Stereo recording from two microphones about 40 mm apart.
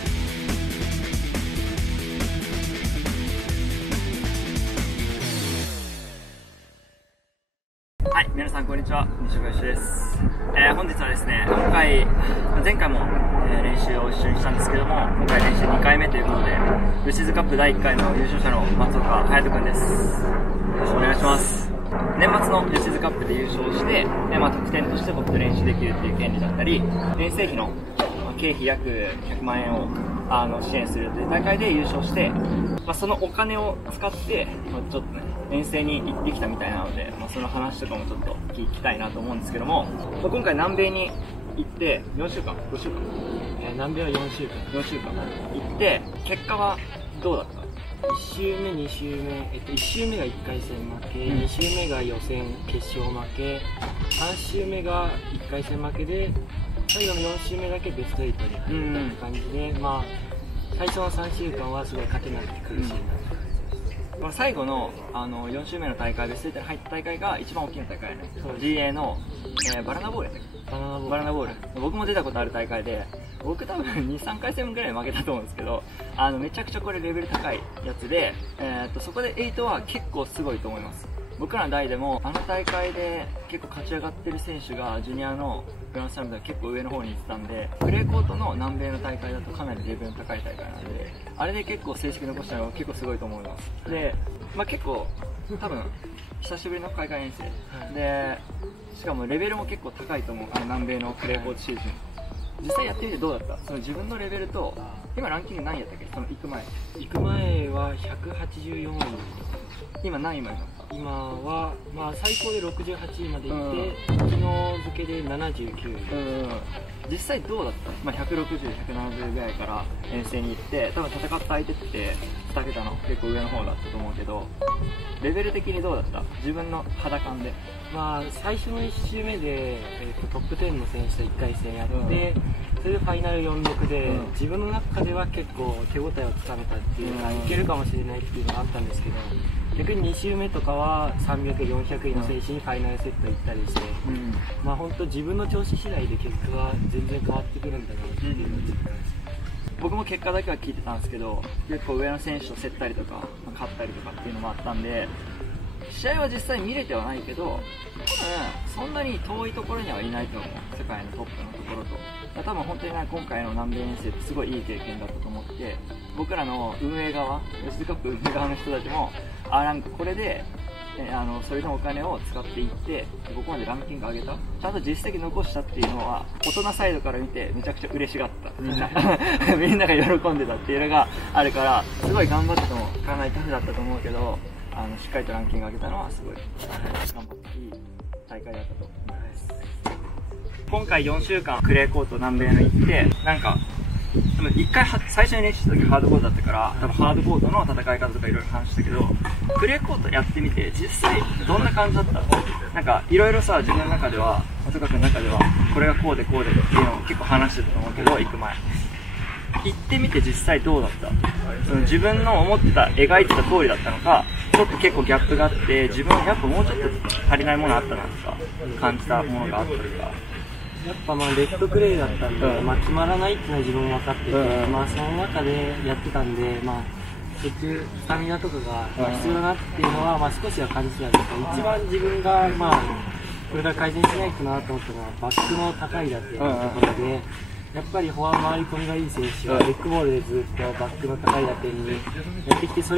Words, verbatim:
はい、皆さんこんにちは、西岡義です。えー、本日はですね、今回、前回も、えー、練習を一緒にしたんですけども、今回練習にかいめということで、ルシーズカップだいいっかいの優勝者の松岡隼人君です。よろしくお願いします。年末のルシーズカップで優勝して、でまあ、得点として僕と練習できるっていう権利だったり、遠征費の経費約ひゃくまんえんをあの支援するという大会で優勝して、まあ、そのお金を使って、まあ、ちょっとね、遠征に行ってきたみたいなので、まあ、その話とかもちょっと聞きたいなと思うんですけども、まあ、今回南米に行ってよんしゅうかん、ごしゅうかん、えー、南米はよんしゅうかん、よんしゅうかん行って、結果はどうだった？いち週目、に週目、えっと、いち週目がいっかい戦負け、うん、に週目が予選決勝負け、さん週目がいっかい戦負けで、最後のよん週目だけベストはちに入ったって感じで、うん、まあ最初のさんしゅうかんはすごい勝てなくて苦しいなって感じです。うん、最後の、あのよん週目の大会、ベストはちに入った大会が一番大きな大会ね。ジーエー の、えー、バナナボールやったっけ？バナナボール。バナナボール。僕も出たことある大会で、僕多分に、さんかい戦ぐらい負けたと思うんですけど、あのめちゃくちゃこれレベル高いやつで、えー、っとそこではちは結構すごいと思います。僕らの代でもあの大会で結構勝ち上がってる選手がジュニアのグランドスラムでは結構上の方に行ってたんで、クレーコートの南米の大会だとかなりレベルの高い大会なので、あれで結構成績残したのは結構すごいと思います。で、まあ、結構多分久しぶりの海外遠征、はい、でしかもレベルも結構高いと思う、あの南米のクレーコートシーズン、はい、実際やってみてどうだった？その自分のレベルと、今ランキング何位やったっけ？その行く前行く前はひゃくはちじゅうよんい。今何位までなの？今は、まあ、最高でろくじゅうはちいまで行って、うん、昨日付けでななじゅうきゅうい、うん、実際どうだった？まあ、ひゃくろくじゅう、ひゃくななじゅうぐらいから遠征に行って、多分戦った相手ってにけたの結構上の方だったと思うけど、レベル的にどうだった？自分の肌感で。まあ、最初のいち週目で、えー、とトップじゅうの選手といっかい戦やって、うん、それでファイナルよんろくで、うん、自分の中では結構手応えをつかめたっていうか、うん、いけるかもしれないっていうのがあったんですけど、逆にに週目とかはさんびゃく、よんひゃくいの選手にファイナルセット行ったりして、うん、まあ本当自分の調子次第で結果は全然変わってくるんだなっていうのを実感して。僕も結果だけは聞いてたんですけど、結構上の選手と競ったりとか、まあ、勝ったりとかっていうのもあったんで、試合は実際見れてはないけど、多分そんなに遠いところにはいないと思う、世界のトップのところと。多分本当に、ね、今回の南米遠征ってすごいいい経験だったと思って、僕らの運営側、ルシーズカップ運営側の人たちも、あなんかこれで、えあのそれのお金を使っていって、ここまでランキング上げた、ちゃんと実績残したっていうのは、大人サイドから見てめちゃくちゃ嬉しがった、みんなみんなが喜んでたっていうのがあるから、すごい頑張ってもかなりタフだったと思うけど、あのしっかりとランキング上げたのはすごい頑張っていい大会だったと思います。今回よんしゅうかんクレーコート南米の行って、なんかいっかい最初に練習した時ハードコートだったから、多分ハードコートの戦い方とかいろいろ話したけど、クレーコートやってみて実際どんな感じだった？なんかいろいろさ、自分の中では、松岡君の中ではこれがこうでこうでっていうのを結構話してたと思うけど、行く前行ってみて実際どうだった？その自分の思ってた、描いてた通りだったのか、ちょっと結構ギャップがあって、自分やっぱもうちょっと足りないものあったなとか感じたものがあったとか。やっぱまあレッドクレイだったんで、うん、まあ決まらないっていうのは自分も分かってて、うん、まあその中でやってたんで、まあ結局スタミナとかが必要だなっていうのはまあ少しは感じてたんですけど、一番自分がまあこれから改善しないとなと思ったのはバックの高いだっていうところで、やっぱりフォア回り込みがいい選手はレッグボールでずっとバックの高い打点にやってきて、それ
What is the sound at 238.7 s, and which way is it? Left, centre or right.
Speech, centre.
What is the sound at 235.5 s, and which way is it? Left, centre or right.
Speech, centre.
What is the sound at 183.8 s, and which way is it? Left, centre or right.
Speech, centre.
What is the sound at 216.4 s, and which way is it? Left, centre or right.
Speech, centre.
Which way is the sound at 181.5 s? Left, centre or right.
Centre.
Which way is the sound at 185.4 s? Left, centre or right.
Centre.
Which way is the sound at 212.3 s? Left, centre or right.
Right.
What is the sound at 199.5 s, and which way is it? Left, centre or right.
Music, centre.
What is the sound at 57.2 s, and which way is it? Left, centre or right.
Speech, centre.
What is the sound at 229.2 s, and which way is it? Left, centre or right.
Speech, centre.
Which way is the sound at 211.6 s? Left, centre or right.
Centre.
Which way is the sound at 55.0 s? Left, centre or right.
Centre.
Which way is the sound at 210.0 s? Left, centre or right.
Centre.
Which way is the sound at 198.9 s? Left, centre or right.
Centre.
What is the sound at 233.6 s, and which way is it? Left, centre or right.
Speech, right.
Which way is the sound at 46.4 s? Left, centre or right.
Centre.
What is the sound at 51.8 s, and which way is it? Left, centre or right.
Speech, centre.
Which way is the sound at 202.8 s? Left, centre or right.
Right.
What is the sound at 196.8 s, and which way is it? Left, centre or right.
Speech, right.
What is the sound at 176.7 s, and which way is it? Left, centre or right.
Speech, right.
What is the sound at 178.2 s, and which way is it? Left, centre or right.
A man's voice, right.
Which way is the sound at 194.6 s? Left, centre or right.
Right.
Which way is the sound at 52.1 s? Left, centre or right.
Centre.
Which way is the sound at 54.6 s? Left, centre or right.
Centre.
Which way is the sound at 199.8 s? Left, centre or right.
Right.